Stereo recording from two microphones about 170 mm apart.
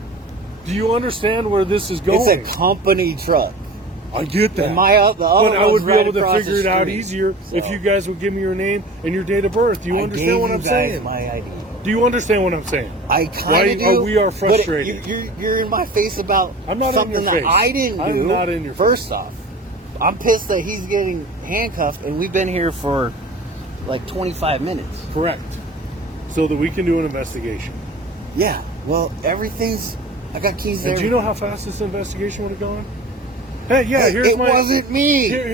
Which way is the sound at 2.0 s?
60° right (ahead or behind).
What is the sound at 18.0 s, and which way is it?
A man's voice, 60° right (ahead or behind).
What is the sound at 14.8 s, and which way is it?
Speech, 55° right (ahead or behind).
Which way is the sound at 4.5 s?
65° right (ahead or behind).